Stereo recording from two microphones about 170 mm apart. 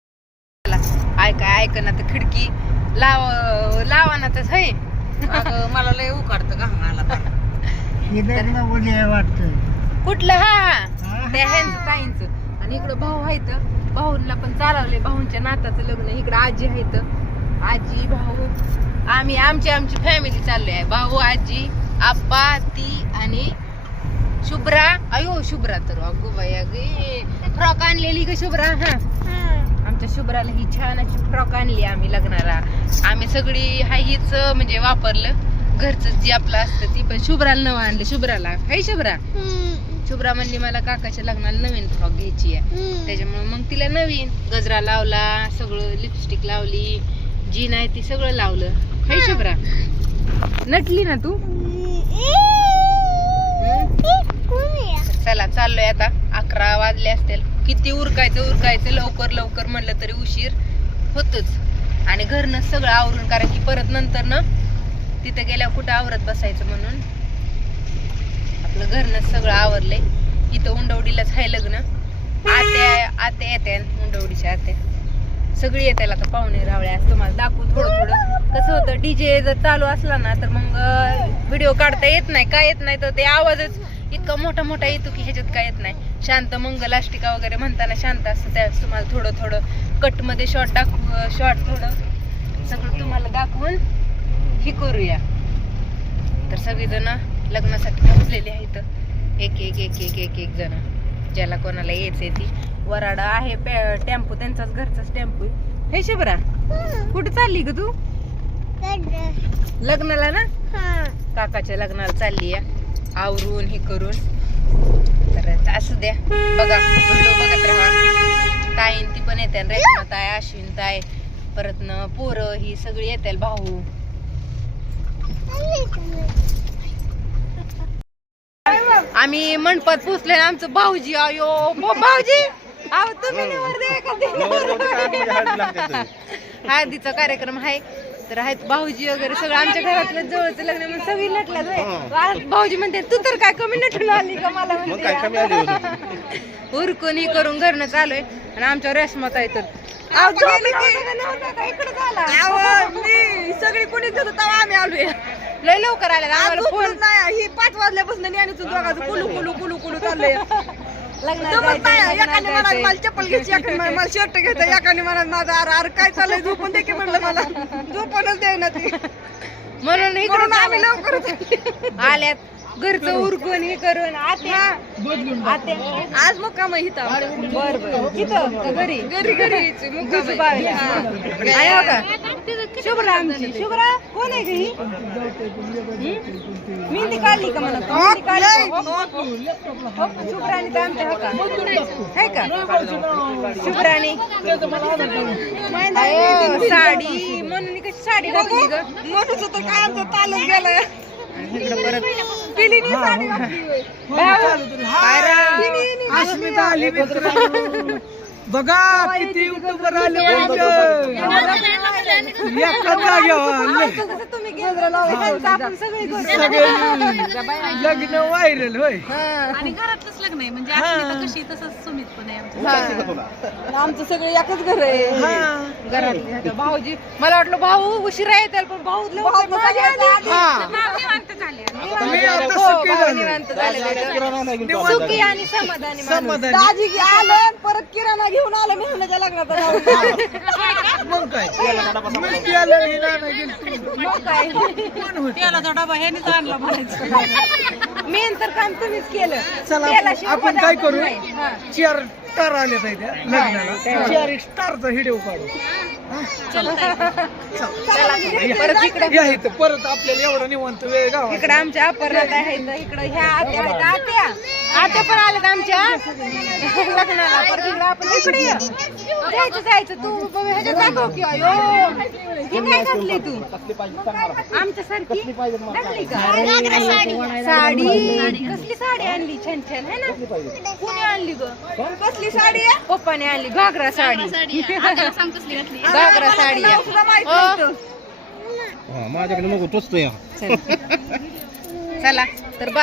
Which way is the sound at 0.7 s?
5° left (ahead or behind).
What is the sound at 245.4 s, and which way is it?
Speech, 35° right (ahead or behind).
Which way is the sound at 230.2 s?
25° right (ahead or behind).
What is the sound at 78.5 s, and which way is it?
Speech, 5° right (ahead or behind).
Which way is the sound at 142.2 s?
5° left (ahead or behind).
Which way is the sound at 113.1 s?
5° right (ahead or behind).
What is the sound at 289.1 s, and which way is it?
Speech, 75° right (ahead or behind).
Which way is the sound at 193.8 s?
10° left (ahead or behind).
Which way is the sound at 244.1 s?
30° left (ahead or behind).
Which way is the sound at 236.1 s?
20° right (ahead or behind).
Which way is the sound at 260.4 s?
35° right (ahead or behind).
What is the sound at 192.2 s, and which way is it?
Speech, 15° left (ahead or behind).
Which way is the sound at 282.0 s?
50° left (ahead or behind).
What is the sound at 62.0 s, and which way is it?
Speech, 5° right (ahead or behind).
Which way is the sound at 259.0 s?
20° right (ahead or behind).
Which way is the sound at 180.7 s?
30° right (ahead or behind).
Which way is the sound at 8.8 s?
50° left (ahead or behind).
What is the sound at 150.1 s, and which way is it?
A man's voice, 60° right (ahead or behind).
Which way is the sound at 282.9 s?
5° left (ahead or behind).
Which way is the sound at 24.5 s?
5° right (ahead or behind).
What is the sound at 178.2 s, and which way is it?
Speech, centre (ahead or behind).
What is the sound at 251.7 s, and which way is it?
Speech, 10° right (ahead or behind).